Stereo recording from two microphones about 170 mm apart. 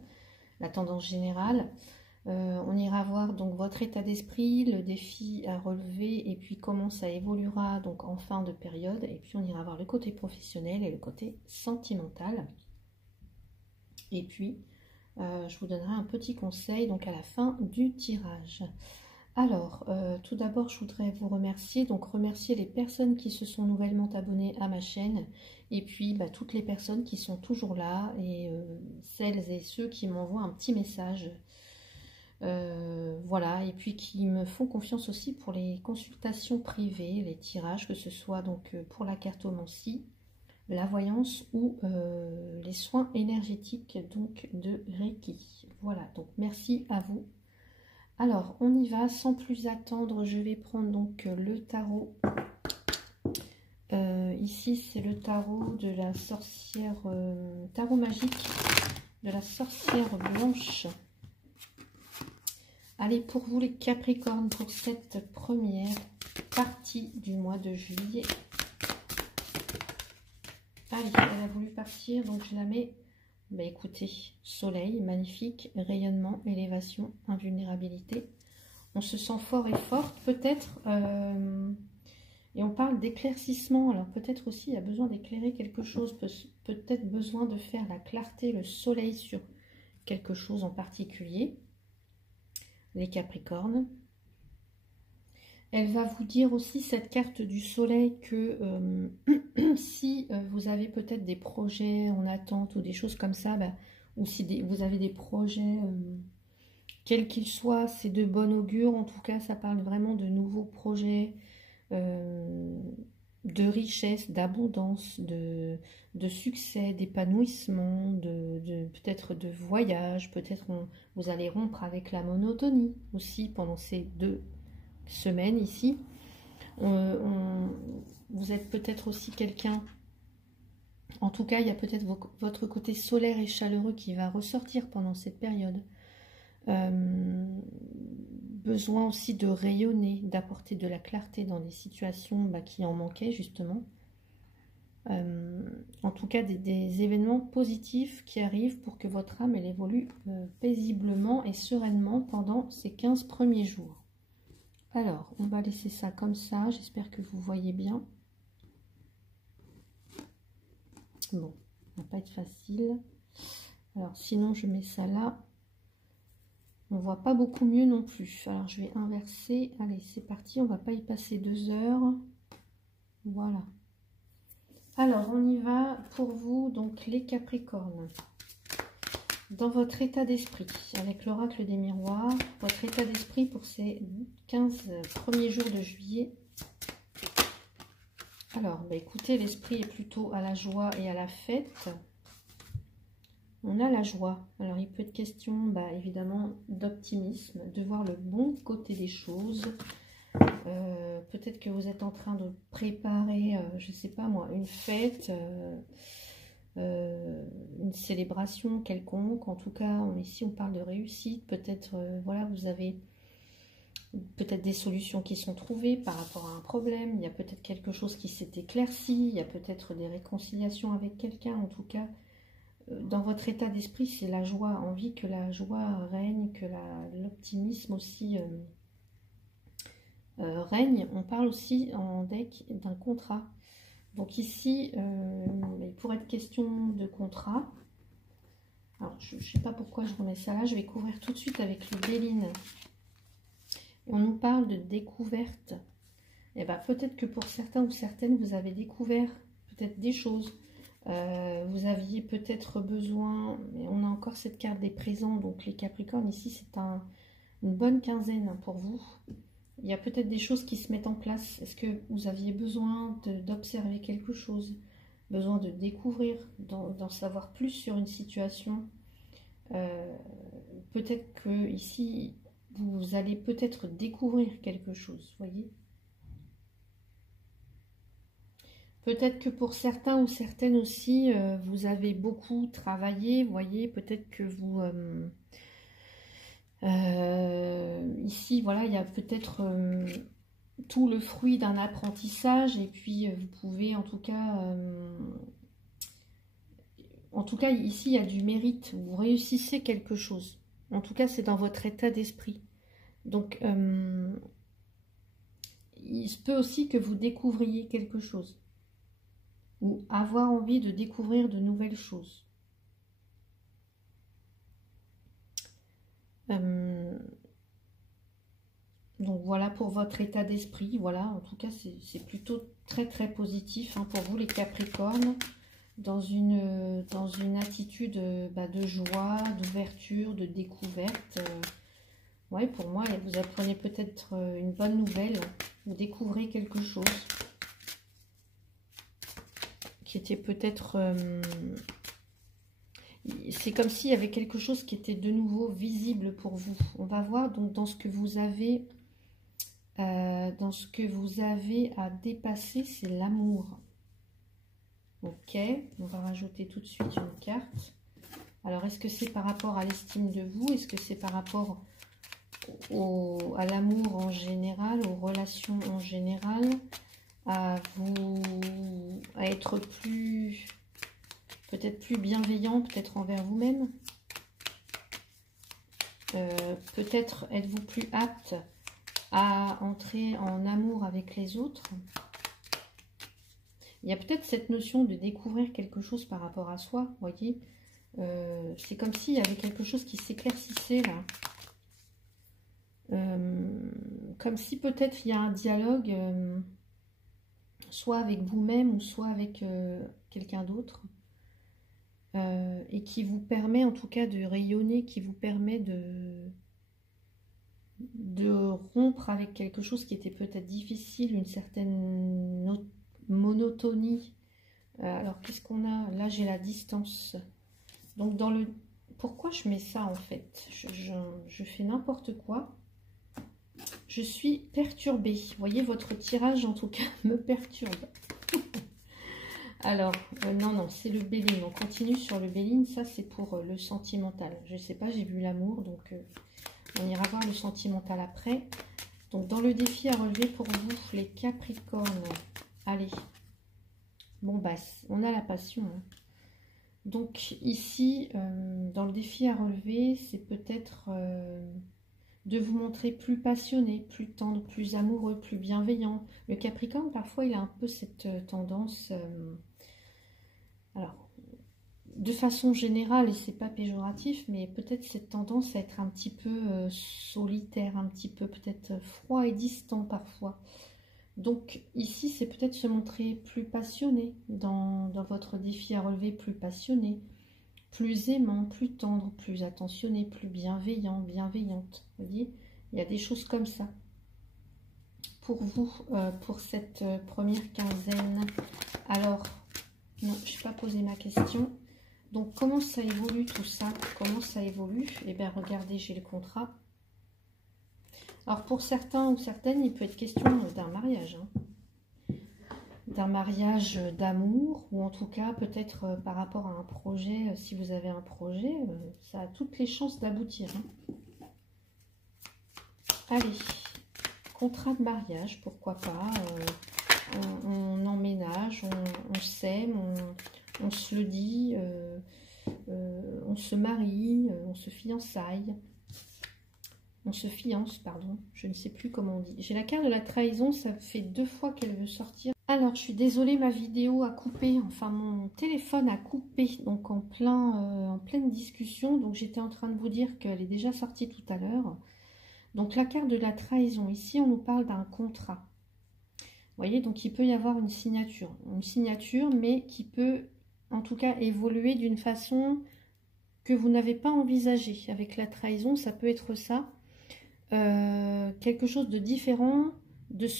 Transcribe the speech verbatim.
la tendance générale. Euh, on ira voir donc votre état d'esprit, le défi à relever et puis comment ça évoluera donc en fin de période. Et puis on ira voir le côté professionnel et le côté sentimental. Et puis euh, je vous donnerai un petit conseil donc à la fin du tirage. Alors euh, tout d'abord je voudrais vous remercier, donc remercier les personnes qui se sont nouvellement abonnées à ma chaîne et puis bah, toutes les personnes qui sont toujours là et euh, celles et ceux qui m'envoient un petit message. Euh, voilà, et puis qui me font confiance aussi pour les consultations privées, les tirages, que ce soit donc pour la cartomancie, la voyance ou euh, les soins énergétiques donc de Reiki. Voilà, donc merci à vous. Alors on y va sans plus attendre, je vais prendre donc le tarot. Euh, ici c'est le tarot de la sorcière, euh, tarot magique de la sorcière blanche. Allez, pour vous les Capricornes, pour cette première partie du mois de juillet. Allez, elle a voulu partir, donc je la mets. Bah écoutez, soleil, magnifique, rayonnement, élévation, invulnérabilité. On se sent fort et forte peut-être. Euh, et on parle d'éclaircissement. Alors peut-être aussi il y a besoin d'éclairer quelque chose. Peut-être besoin de faire la clarté, le soleil sur quelque chose en particulier. Les Capricornes. Elle va vous dire aussi, cette carte du soleil, que euh, si euh, vous avez peut-être des projets en attente ou des choses comme ça, bah, ou si des, vous avez des projets, euh, quels qu'ils soient, c'est de bon augure. En tout cas, ça parle vraiment de nouveaux projets, euh, de richesse, d'abondance, de, de succès, d'épanouissement, de, de peut-être de voyage, peut-être vous allez rompre avec la monotonie aussi pendant ces deux semaines ici. On, on, vous êtes peut-être aussi quelqu'un, en tout cas il y a peut-être votre côté solaire et chaleureux qui va ressortir pendant cette période. Euh, besoin aussi de rayonner, d'apporter de la clarté dans des situations bah, qui en manquaient justement. Euh, en tout cas des, des événements positifs qui arrivent pour que votre âme elle évolue euh, paisiblement et sereinement pendant ces quinze premiers jours. Alors on va laisser ça comme ça, j'espère que vous voyez bien. Bon, ça va pas être facile. Alors sinon je mets ça là. On ne voit pas beaucoup mieux non plus. Alors, je vais inverser. Allez, c'est parti. On ne va pas y passer deux heures. Voilà. Alors, on y va pour vous, donc, les Capricornes. Dans votre état d'esprit, avec l'oracle des miroirs, votre état d'esprit pour ces quinze premiers jours de juillet. Alors, bah, écoutez, l'esprit est plutôt à la joie et à la fête. On a la joie. Alors, il peut être question, bah, évidemment, d'optimisme, de voir le bon côté des choses. Euh, Peut-être que vous êtes en train de préparer, euh, je ne sais pas moi, une fête, euh, euh, une célébration quelconque. En tout cas, on, ici, on parle de réussite. Peut-être, euh, voilà, vous avez peut-être des solutions qui sont trouvées par rapport à un problème. Il y a peut-être quelque chose qui s'est éclairci. Il y a peut-être des réconciliations avec quelqu'un, en tout cas. Dans votre état d'esprit, c'est la joie, envie que la joie règne, que l'optimisme aussi euh, euh, règne. On parle aussi en deck d'un contrat. Donc ici, euh, il pourrait être question de contrat. Alors, je ne sais pas pourquoi je remets ça là. Je vais couvrir tout de suite avec le Béline. On nous parle de découverte. Et ben, peut-être que pour certains ou certaines, vous avez découvert peut-être des choses. Euh, vous aviez peut-être besoin, mais on a encore cette carte des présents, donc les Capricornes, ici c'est un, une bonne quinzaine pour vous. Il y a peut-être des choses qui se mettent en place. Est-ce que vous aviez besoin d'observer quelque chose, besoin de découvrir, d'en savoir plus sur une situation? euh, Peut-être que ici, vous allez peut-être découvrir quelque chose, voyez. Peut-être que pour certains ou certaines aussi, euh, vous avez beaucoup travaillé, vous voyez, peut-être que vous... Euh, euh, ici, voilà, il y a peut-être euh, tout le fruit d'un apprentissage, et puis euh, vous pouvez en tout cas... Euh, En tout cas, ici, il y a du mérite. Vous réussissez quelque chose. En tout cas, c'est dans votre état d'esprit. Donc, euh, il se peut aussi que vous découvriez quelque chose. Ou avoir envie de découvrir de nouvelles choses. Euh, donc voilà pour votre état d'esprit. Voilà, en tout cas c'est plutôt très très positif, hein, pour vous les Capricornes, dans une, dans une attitude bah, de joie, d'ouverture, de découverte. Euh, ouais, pour moi vous apprenez peut-être une bonne nouvelle, vous découvrez quelque chose qui était peut-être... Euh, c'est comme s'il y avait quelque chose qui était de nouveau visible pour vous. On va voir donc dans ce que vous avez, euh, dans ce que vous avez à dépasser, c'est l'amour. Ok, on va rajouter tout de suite une carte. Alors, est-ce que c'est par rapport à l'estime de vous? Est-ce que c'est par rapport au, à l'amour en général, aux relations en général, à vous, à être plus... peut-être plus bienveillant, peut-être envers vous-même. Euh, peut-être êtes-vous plus apte à entrer en amour avec les autres. Il y a peut-être cette notion de découvrir quelque chose par rapport à soi, vous voyez. Euh, c'est comme s'il y avait quelque chose qui s'éclaircissait là. Euh, comme si peut-être il y a un dialogue, euh, soit avec vous-même ou soit avec euh, quelqu'un d'autre. Euh, et qui vous permet en tout cas de rayonner, qui vous permet de, de rompre avec quelque chose qui était peut-être difficile, une certaine no monotonie. Euh, alors qu'est-ce qu'on a? Là j'ai la distance. Donc dans le... Pourquoi je mets ça en fait? Je, je, je fais n'importe quoi. Je suis perturbée. Vous voyez, votre tirage en tout cas me perturbe. Alors, euh, non, non, c'est le Béline. On continue sur le Béline. Ça, c'est pour euh, le sentimental. Je ne sais pas, j'ai vu l'amour. Donc, euh, on ira voir le sentimental après. Donc, dans le défi à relever pour vous, les Capricornes. Allez. Bon, bah, on a la passion. Hein. Donc, ici, euh, dans le défi à relever, c'est peut-être euh, de vous montrer plus passionné, plus tendre, plus amoureux, plus bienveillant. Le Capricorne, parfois, il a un peu cette tendance... Euh, alors, de façon générale, et c'est pas péjoratif, mais peut-être cette tendance à être un petit peu euh, solitaire, un petit peu peut-être froid et distant parfois. Donc, ici, c'est peut-être se montrer plus passionné dans, dans votre défi à relever, plus passionné, plus aimant, plus tendre, plus attentionné, plus bienveillant, bienveillante. Vous voyez, il y a des choses comme ça. Pour vous, euh, pour cette euh, première quinzaine. Alors, non, je n'ai pas posé ma question. Donc, comment ça évolue tout ça? Comment ça évolue? Eh bien, regardez, j'ai le contrat. Alors, pour certains ou certaines, il peut être question d'un mariage. Hein. D'un mariage d'amour, ou en tout cas, peut-être euh, par rapport à un projet, euh, si vous avez un projet, euh, ça a toutes les chances d'aboutir. Hein. Allez, contrat de mariage, pourquoi pas. Euh, on, on emménage, on, on s'aime, on, on se le dit, euh, euh, on se marie, euh, on se fiançaille. On se fiance, pardon, je ne sais plus comment on dit. J'ai la carte de la trahison, ça fait deux fois qu'elle veut sortir. Alors, je suis désolée, ma vidéo a coupé, enfin mon téléphone a coupé, donc en, plein, euh, en pleine discussion. Donc, j'étais en train de vous dire qu'elle est déjà sortie tout à l'heure. Donc, la carte de la trahison, ici, on nous parle d'un contrat. Vous voyez, donc il peut y avoir une signature. Une signature, mais qui peut, en tout cas, évoluer d'une façon que vous n'avez pas envisagée. Avec la trahison, ça peut être ça. Euh, quelque chose de différent de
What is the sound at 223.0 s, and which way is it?
Speech, 35° right (ahead or behind).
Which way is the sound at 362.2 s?
5° right (ahead or behind).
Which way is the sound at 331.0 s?
15° right (ahead or behind).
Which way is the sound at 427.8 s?
10° right (ahead or behind).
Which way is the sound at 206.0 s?
35° right (ahead or behind).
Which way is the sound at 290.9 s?
35° right (ahead or behind).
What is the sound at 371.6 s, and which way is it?
Speech, 35° right (ahead or behind).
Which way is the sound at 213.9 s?
35° right (ahead or behind).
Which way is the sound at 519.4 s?
35° right (ahead or behind).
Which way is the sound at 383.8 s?
35° right (ahead or behind).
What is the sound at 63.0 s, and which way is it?
Speech, 30° right (ahead or behind).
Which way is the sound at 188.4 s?
35° right (ahead or behind).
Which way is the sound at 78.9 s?
30° right (ahead or behind).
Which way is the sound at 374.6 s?
5° right (ahead or behind).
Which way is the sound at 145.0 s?
45° right (ahead or behind).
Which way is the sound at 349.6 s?
35° right (ahead or behind).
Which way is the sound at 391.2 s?
5° right (ahead or behind).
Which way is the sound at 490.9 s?
35° right (ahead or behind).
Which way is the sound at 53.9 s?
45° right (ahead or behind).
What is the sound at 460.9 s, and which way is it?
Speech, 40° right (ahead or behind).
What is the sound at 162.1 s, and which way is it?
Speech, 30° right (ahead or behind).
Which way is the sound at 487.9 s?
10° right (ahead or behind).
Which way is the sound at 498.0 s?
35° right (ahead or behind).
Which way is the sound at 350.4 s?
35° right (ahead or behind).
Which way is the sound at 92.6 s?
35° right (ahead or behind).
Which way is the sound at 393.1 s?
50° right (ahead or behind).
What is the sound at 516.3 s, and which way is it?
Speech, 10° right (ahead or behind).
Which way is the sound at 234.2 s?
40° right (ahead or behind).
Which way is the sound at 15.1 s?
30° right (ahead or behind).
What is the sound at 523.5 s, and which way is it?
Speech, 35° right (ahead or behind).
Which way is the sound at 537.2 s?
30° right (ahead or behind).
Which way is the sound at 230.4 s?
35° right (ahead or behind).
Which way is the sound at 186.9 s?
15° right (ahead or behind).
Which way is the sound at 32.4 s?
30° right (ahead or behind).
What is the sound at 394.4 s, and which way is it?
Speech, 40° right (ahead or behind).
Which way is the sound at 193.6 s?
35° right (ahead or behind).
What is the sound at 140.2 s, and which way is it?
Speech, 45° right (ahead or behind).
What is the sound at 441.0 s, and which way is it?
Speech, 35° right (ahead or behind).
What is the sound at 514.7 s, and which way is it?
Speech, 40° right (ahead or behind).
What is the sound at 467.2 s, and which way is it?
Speech, 35° right (ahead or behind).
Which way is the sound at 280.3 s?
40° right (ahead or behind).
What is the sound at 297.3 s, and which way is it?
Speech, 30° right (ahead or behind).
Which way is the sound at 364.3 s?
35° right (ahead or behind).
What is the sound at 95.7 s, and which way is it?
A woman's voice, 30° right (ahead or behind).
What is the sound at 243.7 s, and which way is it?
Speech, 35° right (ahead or behind).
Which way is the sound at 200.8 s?
40° right (ahead or behind).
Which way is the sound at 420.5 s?
35° right (ahead or behind).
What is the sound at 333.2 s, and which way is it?
Speech, 15° right (ahead or behind).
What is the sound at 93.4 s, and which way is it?
A woman's voice, 35° right (ahead or behind).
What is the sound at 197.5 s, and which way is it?
Speech, 35° right (ahead or behind).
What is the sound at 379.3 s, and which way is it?
Speech, 35° right (ahead or behind).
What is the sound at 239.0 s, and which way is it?
Speech, 30° right (ahead or behind).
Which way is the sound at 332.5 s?
35° right (ahead or behind).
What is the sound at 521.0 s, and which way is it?
Speech, 35° right (ahead or behind).